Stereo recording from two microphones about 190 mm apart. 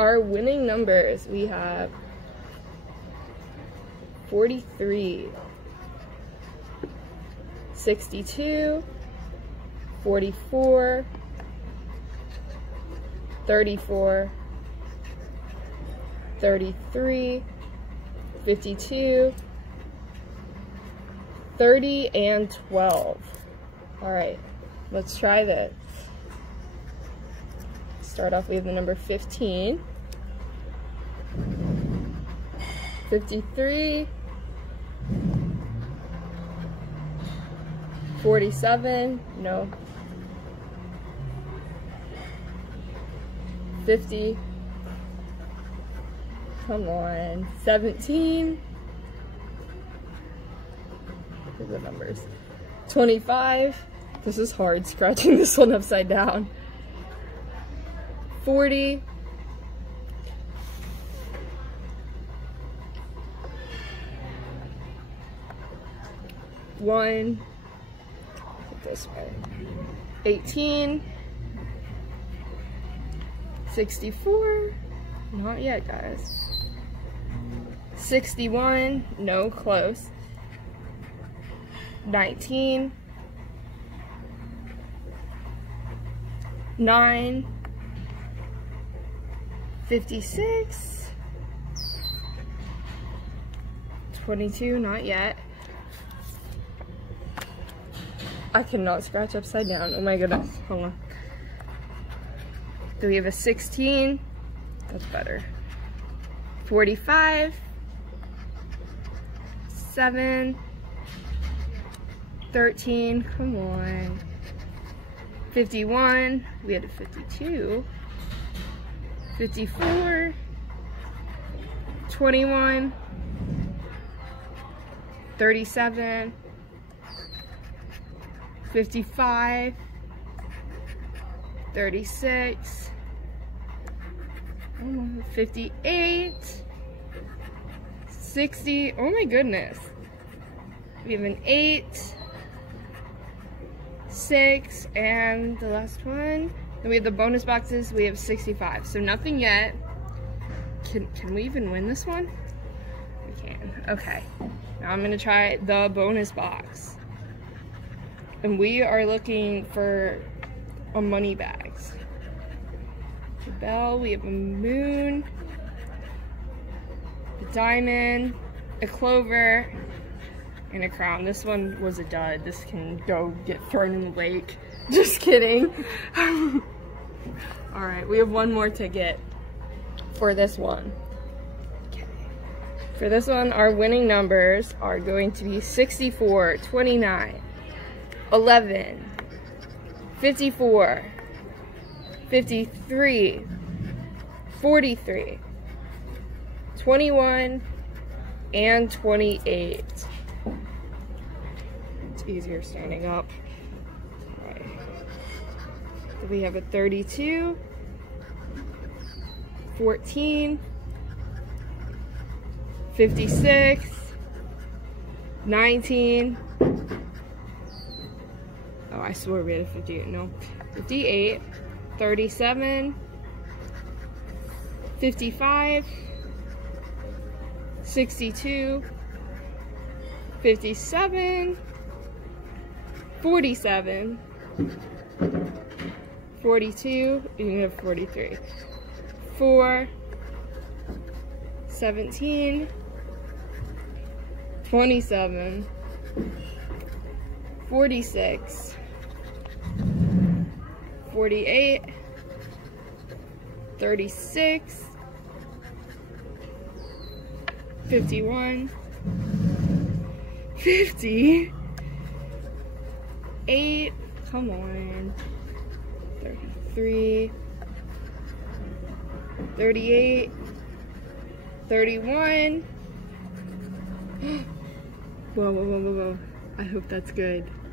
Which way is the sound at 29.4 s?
45° right (ahead or behind).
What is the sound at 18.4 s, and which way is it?
A woman's voice, 30° right (ahead or behind).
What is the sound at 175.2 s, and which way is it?
A woman's voice, 20° right (ahead or behind).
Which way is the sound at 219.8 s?
50° right (ahead or behind).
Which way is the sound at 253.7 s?
50° right (ahead or behind).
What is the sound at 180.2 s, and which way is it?
Speech, 30° right (ahead or behind).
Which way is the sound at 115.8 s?
50° right (ahead or behind).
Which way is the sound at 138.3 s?
55° right (ahead or behind).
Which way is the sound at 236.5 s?
50° right (ahead or behind).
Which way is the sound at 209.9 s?
50° right (ahead or behind).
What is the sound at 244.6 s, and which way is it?
Speech, 50° right (ahead or behind).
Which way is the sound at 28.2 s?
40° right (ahead or behind).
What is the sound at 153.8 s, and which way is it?
Speech, 50° right (ahead or behind).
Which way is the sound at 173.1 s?
40° right (ahead or behind).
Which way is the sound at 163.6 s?
60° right (ahead or behind).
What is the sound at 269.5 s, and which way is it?
Speech, 55° right (ahead or behind).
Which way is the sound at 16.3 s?
30° right (ahead or behind).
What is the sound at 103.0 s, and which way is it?
Speech, 50° right (ahead or behind).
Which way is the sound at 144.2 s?
60° right (ahead or behind).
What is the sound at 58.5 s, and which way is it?
Speech, 35° right (ahead or behind).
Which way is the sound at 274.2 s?
55° right (ahead or behind).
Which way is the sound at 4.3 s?
30° right (ahead or behind).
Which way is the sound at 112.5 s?
55° right (ahead or behind).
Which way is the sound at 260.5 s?
50° right (ahead or behind).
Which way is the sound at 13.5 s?
25° right (ahead or behind).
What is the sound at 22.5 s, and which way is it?
A woman's voice, 35° right (ahead or behind).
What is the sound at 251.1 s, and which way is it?
Speech, 55° right (ahead or behind).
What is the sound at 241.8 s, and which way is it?
Speech, 50° right (ahead or behind).